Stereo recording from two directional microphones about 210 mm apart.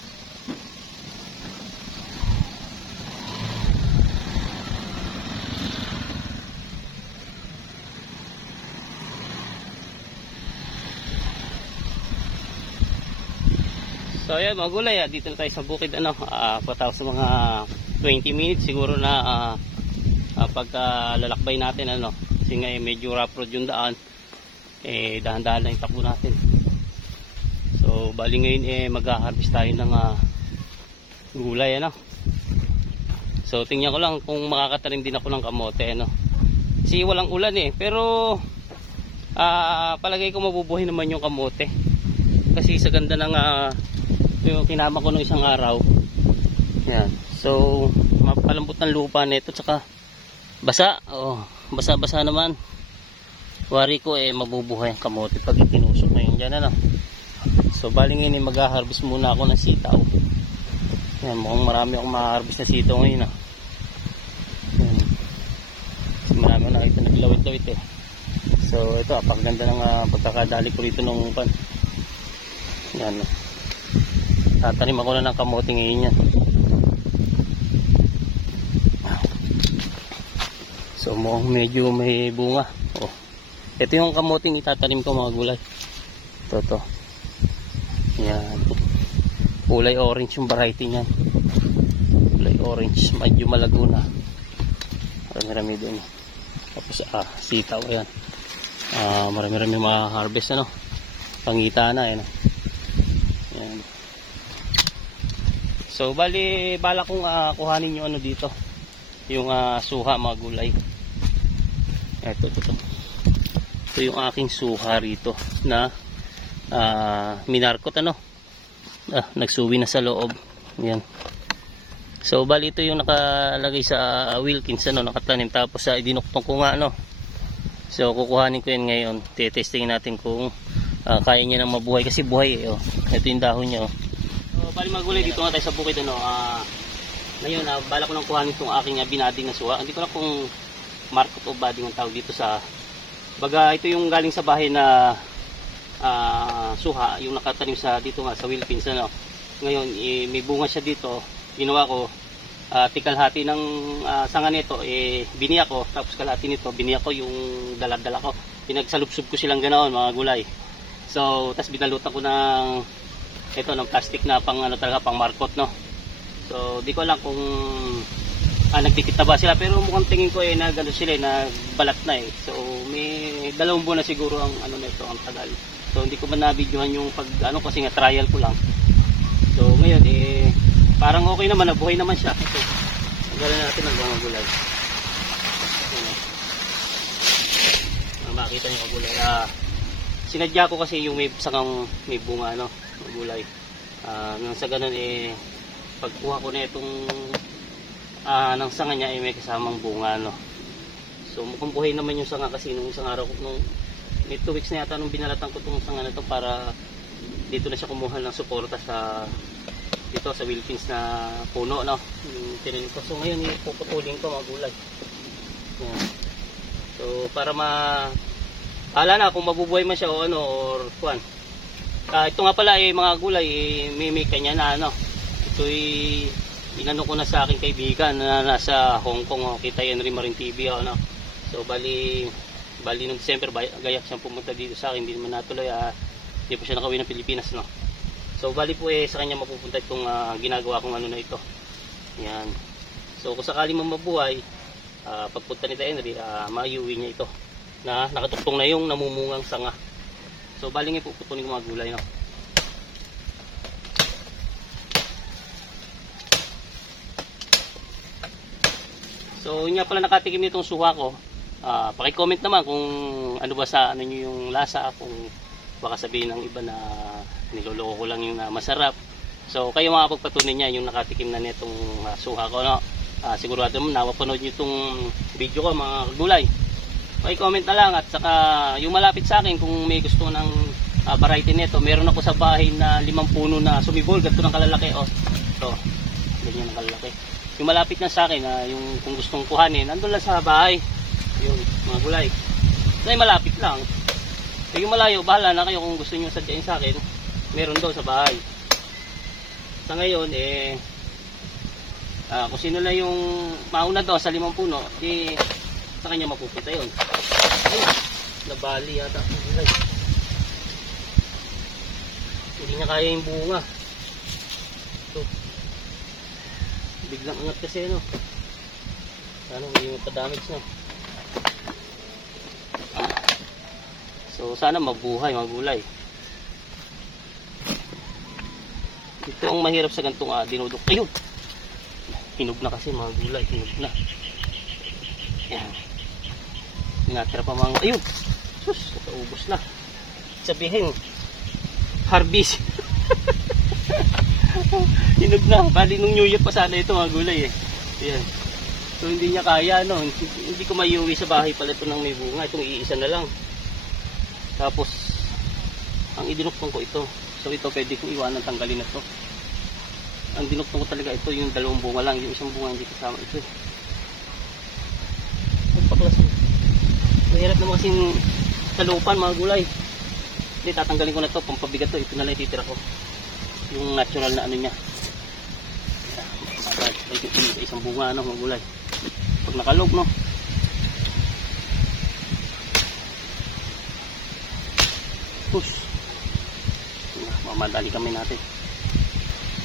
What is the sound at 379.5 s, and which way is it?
Speech, 10° left (ahead or behind).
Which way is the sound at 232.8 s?
Centre (ahead or behind).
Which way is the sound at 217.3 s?
Centre (ahead or behind).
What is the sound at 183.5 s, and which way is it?
Speech, 10° left (ahead or behind).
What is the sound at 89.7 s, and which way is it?
Speech, 15° left (ahead or behind).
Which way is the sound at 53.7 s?
5° left (ahead or behind).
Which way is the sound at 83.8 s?
15° left (ahead or behind).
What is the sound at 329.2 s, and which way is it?
Speech, centre (ahead or behind).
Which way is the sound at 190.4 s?
Centre (ahead or behind).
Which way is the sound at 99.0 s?
30° left (ahead or behind).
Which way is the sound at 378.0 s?
10° left (ahead or behind).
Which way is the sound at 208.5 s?
Centre (ahead or behind).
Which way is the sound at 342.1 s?
Centre (ahead or behind).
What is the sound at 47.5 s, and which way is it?
Speech, 15° left (ahead or behind).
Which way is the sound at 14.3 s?
Centre (ahead or behind).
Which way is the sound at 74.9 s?
Centre (ahead or behind).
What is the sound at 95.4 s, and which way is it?
Speech, 15° left (ahead or behind).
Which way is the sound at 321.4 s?
Centre (ahead or behind).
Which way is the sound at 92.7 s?
10° left (ahead or behind).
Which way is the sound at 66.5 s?
15° left (ahead or behind).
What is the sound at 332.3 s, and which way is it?
Speech, centre (ahead or behind).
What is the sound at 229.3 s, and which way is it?
Speech, centre (ahead or behind).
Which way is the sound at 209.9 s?
5° left (ahead or behind).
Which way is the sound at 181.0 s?
Centre (ahead or behind).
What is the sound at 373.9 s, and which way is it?
Speech, centre (ahead or behind).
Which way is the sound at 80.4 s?
Centre (ahead or behind).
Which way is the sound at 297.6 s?
Centre (ahead or behind).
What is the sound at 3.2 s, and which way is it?
Vehicle, centre (ahead or behind).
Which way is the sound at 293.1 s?
Centre (ahead or behind).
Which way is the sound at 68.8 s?
15° left (ahead or behind).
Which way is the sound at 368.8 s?
5° right (ahead or behind).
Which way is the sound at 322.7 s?
5° left (ahead or behind).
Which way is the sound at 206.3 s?
Centre (ahead or behind).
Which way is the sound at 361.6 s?
10° right (ahead or behind).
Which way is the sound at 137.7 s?
5° left (ahead or behind).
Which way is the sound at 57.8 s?
10° left (ahead or behind).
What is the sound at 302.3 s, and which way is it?
Speech, centre (ahead or behind).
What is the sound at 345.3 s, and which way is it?
Speech, centre (ahead or behind).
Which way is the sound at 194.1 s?
Centre (ahead or behind).